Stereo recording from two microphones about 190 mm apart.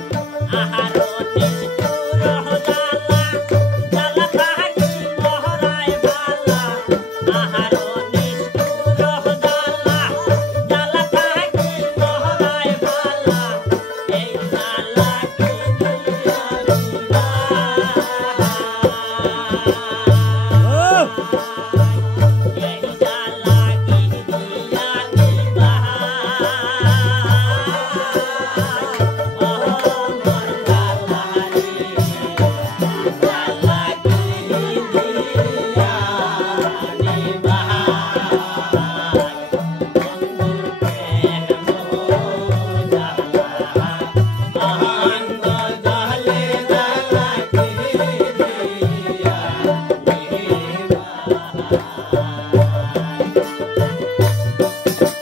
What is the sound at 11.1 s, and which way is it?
Music, 35° left (ahead or behind).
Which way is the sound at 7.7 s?
40° left (ahead or behind).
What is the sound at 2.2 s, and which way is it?
Music, 40° left (ahead or behind).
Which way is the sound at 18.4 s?
40° left (ahead or behind).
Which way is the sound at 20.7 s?
10° left (ahead or behind).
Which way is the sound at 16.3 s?
40° left (ahead or behind).